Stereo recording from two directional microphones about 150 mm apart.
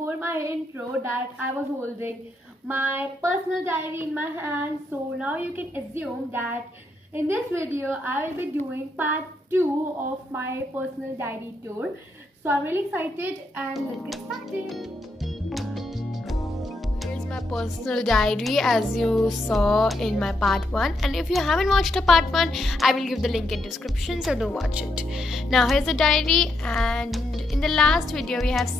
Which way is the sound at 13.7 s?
Centre (ahead or behind).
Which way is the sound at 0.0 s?
15° right (ahead or behind).